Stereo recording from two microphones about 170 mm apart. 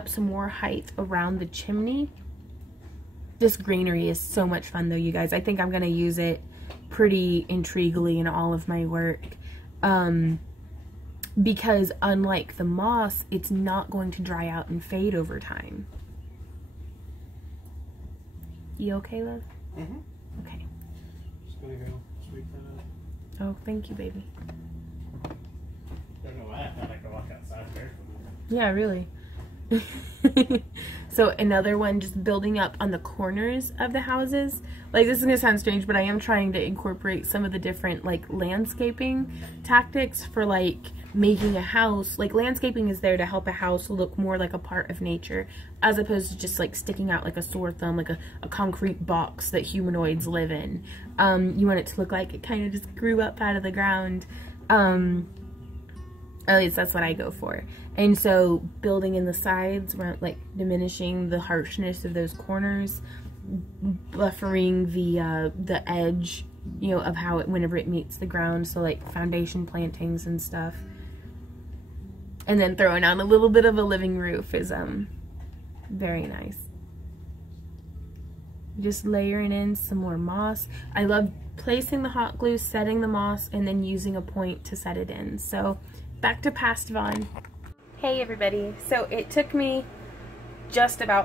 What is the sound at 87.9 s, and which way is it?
A woman's voice, 10° left (ahead or behind).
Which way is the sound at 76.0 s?
20° right (ahead or behind).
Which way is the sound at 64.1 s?
5° right (ahead or behind).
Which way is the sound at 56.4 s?
15° right (ahead or behind).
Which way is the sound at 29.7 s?
20° right (ahead or behind).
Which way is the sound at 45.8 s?
5° right (ahead or behind).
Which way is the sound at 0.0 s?
5° right (ahead or behind).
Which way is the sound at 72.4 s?
15° right (ahead or behind).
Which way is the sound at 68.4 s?
15° right (ahead or behind).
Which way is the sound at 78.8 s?
20° right (ahead or behind).